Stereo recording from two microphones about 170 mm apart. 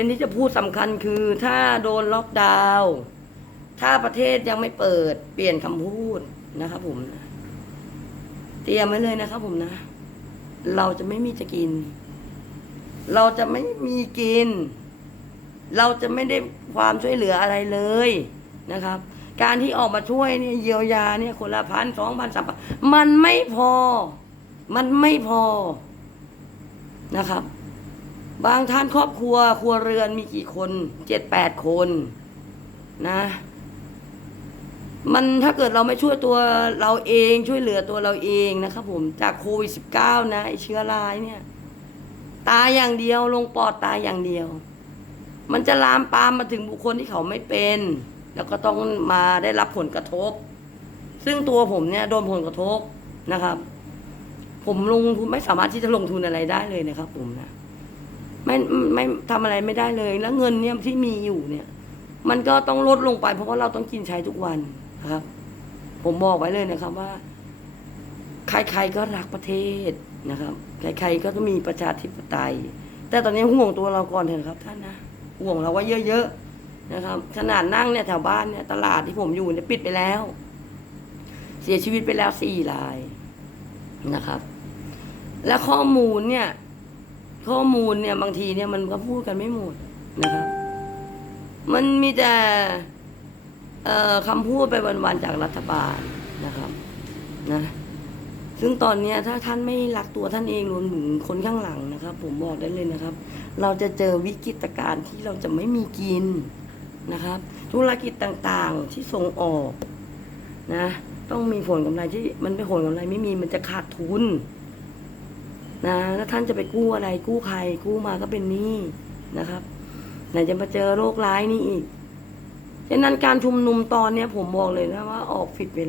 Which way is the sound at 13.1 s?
15° left (ahead or behind).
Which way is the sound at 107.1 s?
15° left (ahead or behind).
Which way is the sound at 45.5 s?
15° left (ahead or behind).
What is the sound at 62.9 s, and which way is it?
A woman's voice, 15° left (ahead or behind).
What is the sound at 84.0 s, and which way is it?
A woman's voice, 15° left (ahead or behind).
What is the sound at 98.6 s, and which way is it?
A woman's voice, 15° left (ahead or behind).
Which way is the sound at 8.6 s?
15° left (ahead or behind).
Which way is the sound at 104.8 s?
15° left (ahead or behind).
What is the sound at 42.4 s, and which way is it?
A woman's voice, 15° left (ahead or behind).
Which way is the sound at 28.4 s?
20° left (ahead or behind).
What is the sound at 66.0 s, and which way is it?
A woman's voice, 15° left (ahead or behind).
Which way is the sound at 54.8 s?
15° left (ahead or behind).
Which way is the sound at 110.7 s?
10° left (ahead or behind).